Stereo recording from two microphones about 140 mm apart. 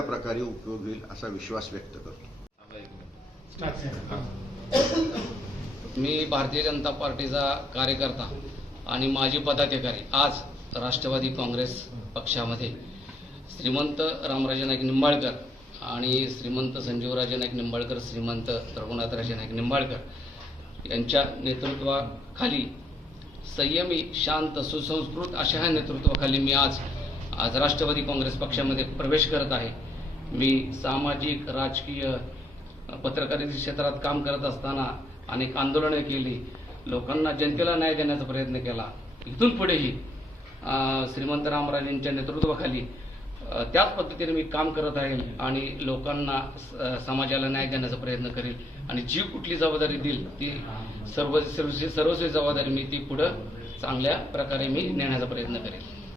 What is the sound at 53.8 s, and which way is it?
A man's voice, 20° left (ahead or behind).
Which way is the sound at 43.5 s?
15° left (ahead or behind).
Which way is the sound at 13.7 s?
5° right (ahead or behind).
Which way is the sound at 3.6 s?
50° right (ahead or behind).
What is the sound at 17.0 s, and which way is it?
A man's voice, 10° right (ahead or behind).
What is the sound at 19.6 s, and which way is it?
A man's voice, 5° right (ahead or behind).